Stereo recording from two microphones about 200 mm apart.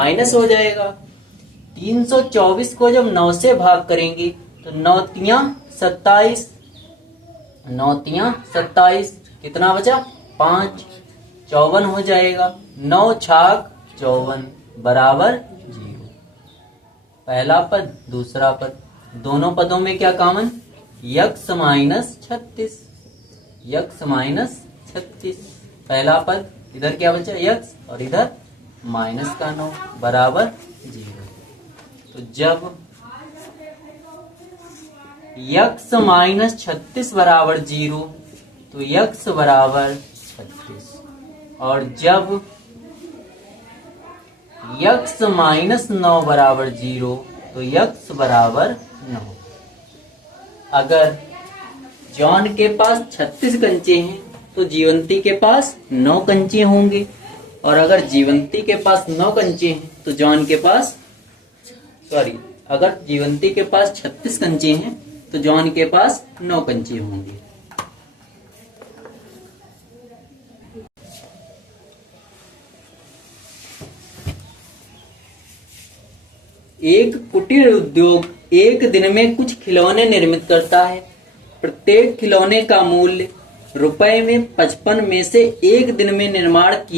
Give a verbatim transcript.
Minus हो जाएगा। तीन सौ चौबीस को जब नौ से भाग करेंगे तो नौ तिया सत्ताईस, नौ तिया सत्ताईस, कितना बचा पांच, चौवन हो जाएगा। नौ छाक चौवन बराबर जीरो। पहला पद दूसरा पद, दोनों पदों में क्या कॉमन, यक्स माइनस छत्तीस, यक्स माइनस छत्तीस। पहला पद इधर क्या बचा यक्स और इधर माइनस का नौ बराबर जीरो। तो जब यक्स माइनस छत्तीस बराबर जीरो तो यक्स बराबर छत्तीस, और जब यक्स माइनस नौ बराबर जीरो तो यक्स बराबर नौ। अगर जॉन के पास छत्तीस कंचे हैं तो जीवंती के पास नौ कंचे होंगे, और अगर जीवंती के पास नौ कंचे हैं तो जॉन के पास सॉरी अगर जीवंती के पास छत्तीस कंचे हैं तो जॉन के पास नौ कंचे होंगे। एक कुटीर उद्योग एक दिन में कुछ खिलौने निर्मित करता है। प्रत्येक खिलौने का मूल्य रुपए में पचपन में से एक दिन में निर्माण किया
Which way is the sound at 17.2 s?
20° left (ahead or behind).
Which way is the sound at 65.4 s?
50° left (ahead or behind).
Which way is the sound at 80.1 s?
30° left (ahead or behind).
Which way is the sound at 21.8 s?
20° left (ahead or behind).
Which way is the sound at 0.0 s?
30° left (ahead or behind).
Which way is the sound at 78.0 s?
45° left (ahead or behind).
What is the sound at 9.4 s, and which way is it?
Speech, 20° left (ahead or behind).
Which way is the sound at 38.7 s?
20° left (ahead or behind).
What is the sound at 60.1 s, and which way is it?
Speech, 45° left (ahead or behind).